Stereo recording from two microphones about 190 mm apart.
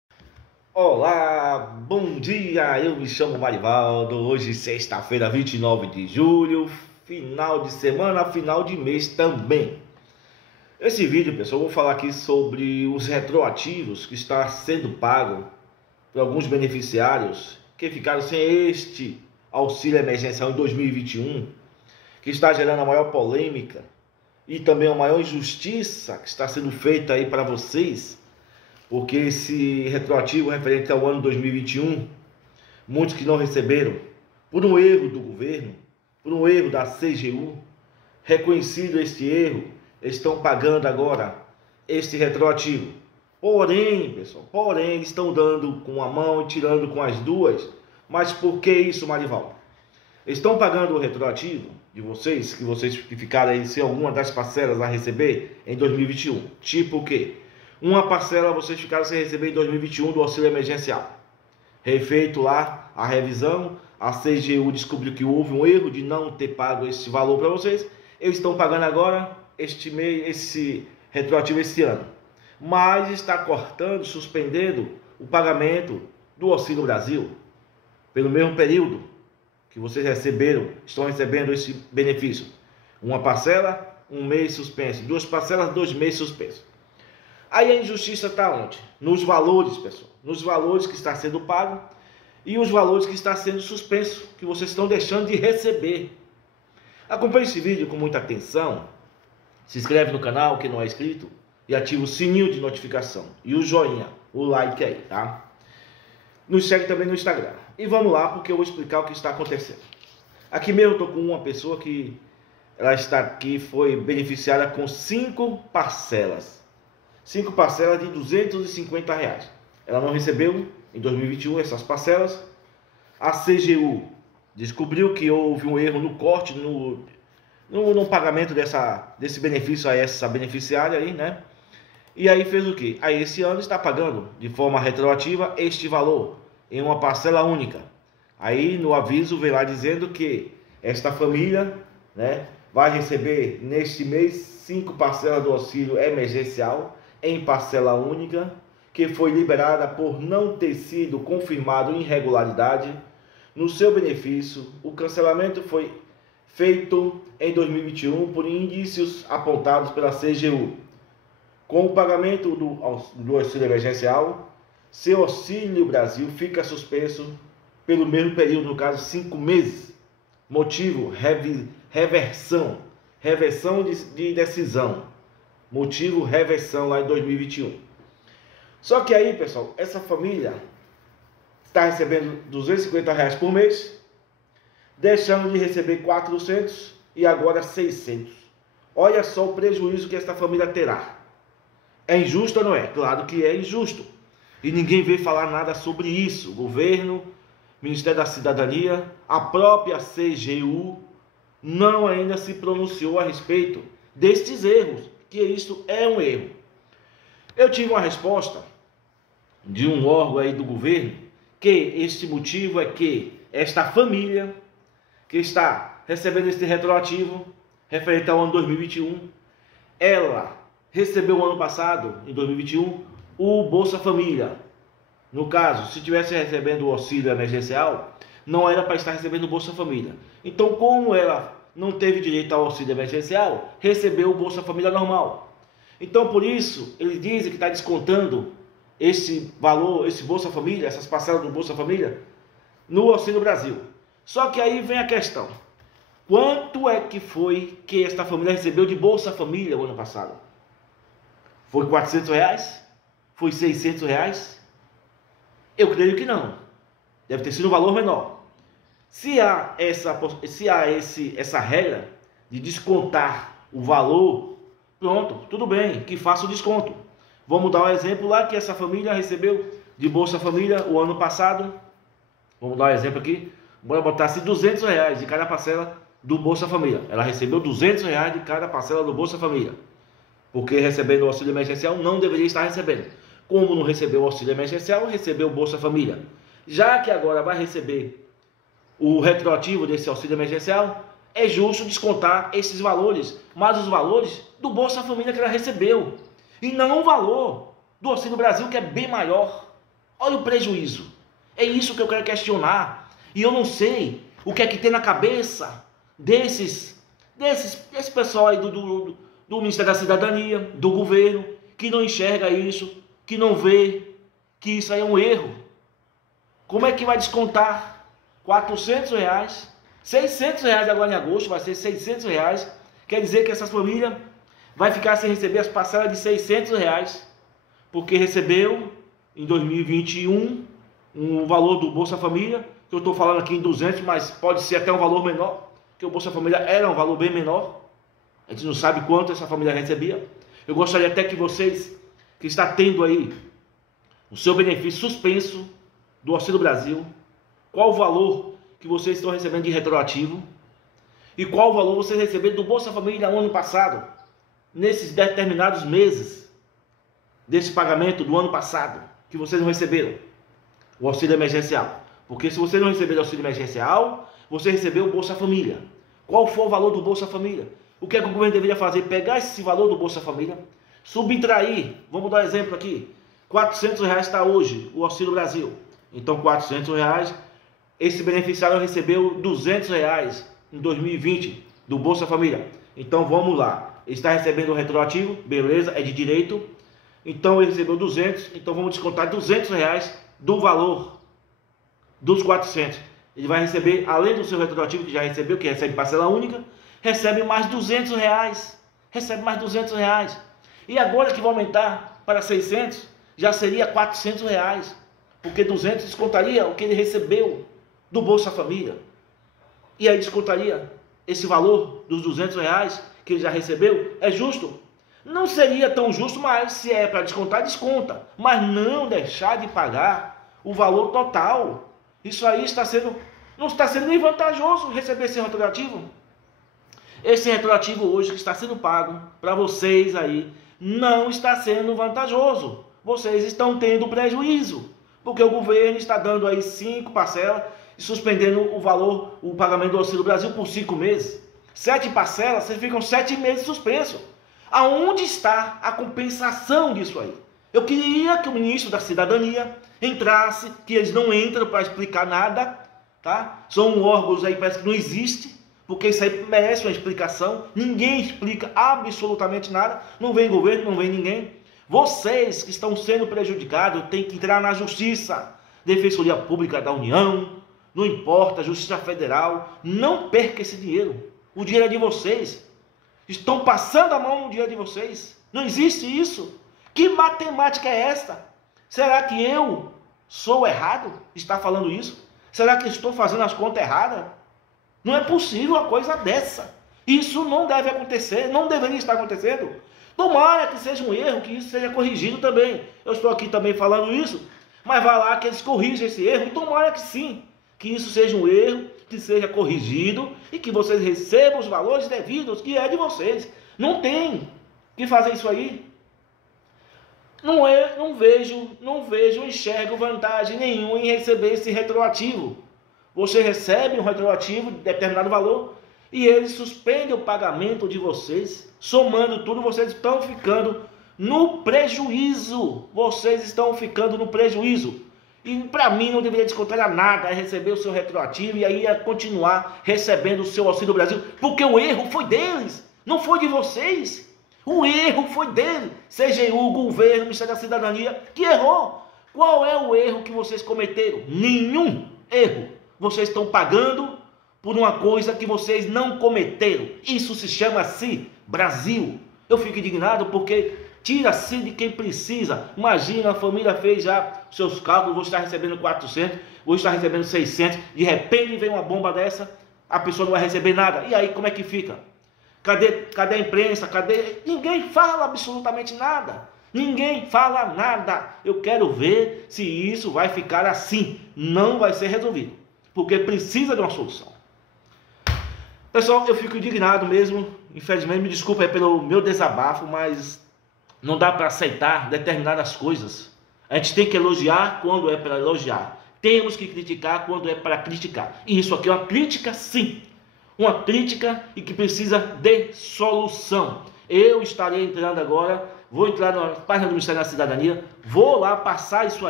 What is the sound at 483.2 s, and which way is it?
A man's voice, 10° left (ahead or behind).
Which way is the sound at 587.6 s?
15° left (ahead or behind).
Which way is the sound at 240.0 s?
15° left (ahead or behind).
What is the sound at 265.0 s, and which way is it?
A man's voice, 15° left (ahead or behind).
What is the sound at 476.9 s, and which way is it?
Speech, 10° left (ahead or behind).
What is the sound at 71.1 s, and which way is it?
Speech, 15° left (ahead or behind).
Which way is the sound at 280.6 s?
15° left (ahead or behind).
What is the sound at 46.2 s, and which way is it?
A man's voice, 15° left (ahead or behind).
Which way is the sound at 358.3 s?
15° left (ahead or behind).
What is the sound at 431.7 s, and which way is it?
Speech, 15° left (ahead or behind).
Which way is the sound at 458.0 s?
10° left (ahead or behind).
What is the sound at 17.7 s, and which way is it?
A man's voice, 20° left (ahead or behind).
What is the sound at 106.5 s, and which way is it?
Speech, 20° left (ahead or behind).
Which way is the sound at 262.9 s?
20° left (ahead or behind).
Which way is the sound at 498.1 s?
15° left (ahead or behind).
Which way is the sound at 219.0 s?
25° left (ahead or behind).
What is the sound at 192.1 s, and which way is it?
A man's voice, 20° left (ahead or behind).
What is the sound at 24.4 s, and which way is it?
Speech, 15° left (ahead or behind).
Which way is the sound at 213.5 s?
15° left (ahead or behind).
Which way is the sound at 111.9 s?
20° left (ahead or behind).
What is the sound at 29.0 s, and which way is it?
A man's voice, 20° left (ahead or behind).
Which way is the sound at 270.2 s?
15° left (ahead or behind).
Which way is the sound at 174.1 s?
15° left (ahead or behind).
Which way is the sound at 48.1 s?
20° left (ahead or behind).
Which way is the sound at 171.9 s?
20° left (ahead or behind).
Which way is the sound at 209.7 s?
15° left (ahead or behind).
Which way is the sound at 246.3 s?
15° left (ahead or behind).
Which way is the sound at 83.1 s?
20° left (ahead or behind).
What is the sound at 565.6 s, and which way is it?
A man's voice, 15° left (ahead or behind).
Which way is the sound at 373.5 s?
15° left (ahead or behind).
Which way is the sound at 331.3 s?
10° left (ahead or behind).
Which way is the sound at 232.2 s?
15° left (ahead or behind).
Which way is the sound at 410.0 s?
15° left (ahead or behind).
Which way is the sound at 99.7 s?
20° left (ahead or behind).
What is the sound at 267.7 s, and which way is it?
A man's voice, 15° left (ahead or behind).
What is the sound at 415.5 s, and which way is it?
Speech, 10° left (ahead or behind).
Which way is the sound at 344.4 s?
15° left (ahead or behind).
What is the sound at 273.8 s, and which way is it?
A man's voice, 15° left (ahead or behind).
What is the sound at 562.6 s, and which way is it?
A man's voice, 15° left (ahead or behind).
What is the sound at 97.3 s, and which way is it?
Speech, 25° left (ahead or behind).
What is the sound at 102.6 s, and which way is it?
Speech, 25° left (ahead or behind).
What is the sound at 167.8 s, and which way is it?
A man's voice, 20° left (ahead or behind).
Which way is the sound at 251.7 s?
15° left (ahead or behind).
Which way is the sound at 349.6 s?
15° left (ahead or behind).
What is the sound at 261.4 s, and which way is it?
A man's voice, 15° left (ahead or behind).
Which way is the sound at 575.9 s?
15° left (ahead or behind).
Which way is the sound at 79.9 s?
15° left (ahead or behind).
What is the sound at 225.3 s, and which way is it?
A man's voice, 15° left (ahead or behind).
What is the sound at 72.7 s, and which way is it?
A man's voice, 15° left (ahead or behind).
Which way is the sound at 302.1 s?
15° left (ahead or behind).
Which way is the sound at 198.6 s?
20° left (ahead or behind).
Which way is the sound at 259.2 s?
20° left (ahead or behind).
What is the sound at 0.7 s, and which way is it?
A man's voice, 15° left (ahead or behind).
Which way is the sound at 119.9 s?
20° left (ahead or behind).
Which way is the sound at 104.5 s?
20° left (ahead or behind).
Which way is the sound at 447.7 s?
10° left (ahead or behind).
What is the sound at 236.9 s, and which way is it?
Speech, 20° left (ahead or behind).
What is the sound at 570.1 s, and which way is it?
A man's voice, 20° left (ahead or behind).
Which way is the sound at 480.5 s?
10° left (ahead or behind).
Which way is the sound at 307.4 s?
10° left (ahead or behind).